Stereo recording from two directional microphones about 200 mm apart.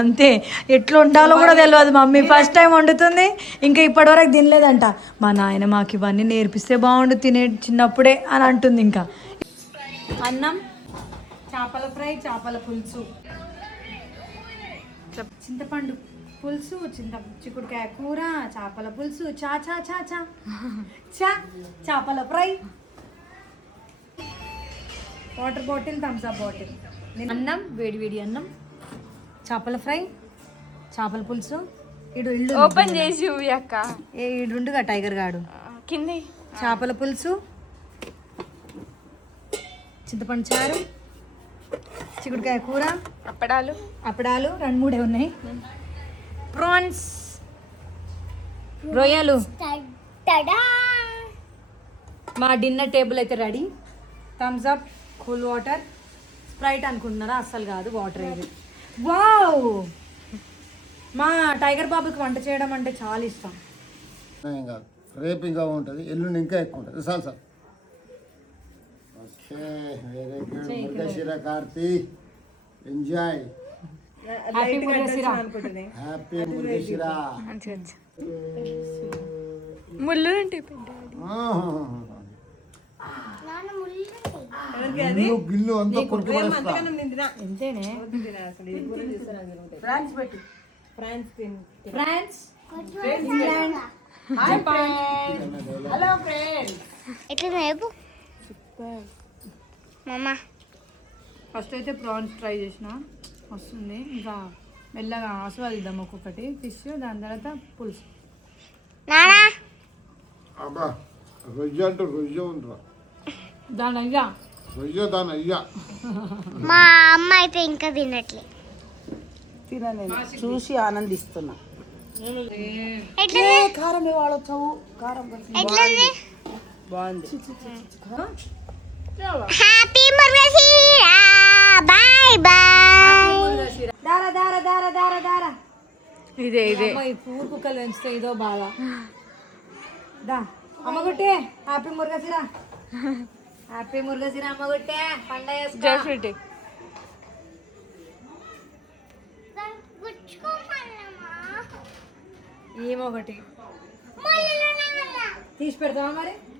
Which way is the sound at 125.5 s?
5° right (ahead or behind).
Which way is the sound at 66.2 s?
15° left (ahead or behind).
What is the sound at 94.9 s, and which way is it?
Speech, 25° left (ahead or behind).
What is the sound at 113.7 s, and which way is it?
A woman's voice, 30° right (ahead or behind).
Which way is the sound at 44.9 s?
Centre (ahead or behind).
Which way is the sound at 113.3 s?
5° right (ahead or behind).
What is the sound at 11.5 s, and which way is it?
A woman's voice, centre (ahead or behind).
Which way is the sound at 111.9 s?
5° right (ahead or behind).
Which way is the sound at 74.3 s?
35° left (ahead or behind).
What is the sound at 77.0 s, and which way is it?
Speech, 10° right (ahead or behind).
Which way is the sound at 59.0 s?
5° right (ahead or behind).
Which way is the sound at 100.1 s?
5° right (ahead or behind).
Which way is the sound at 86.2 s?
30° left (ahead or behind).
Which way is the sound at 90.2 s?
15° left (ahead or behind).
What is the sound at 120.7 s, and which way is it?
A child's voice, 5° right (ahead or behind).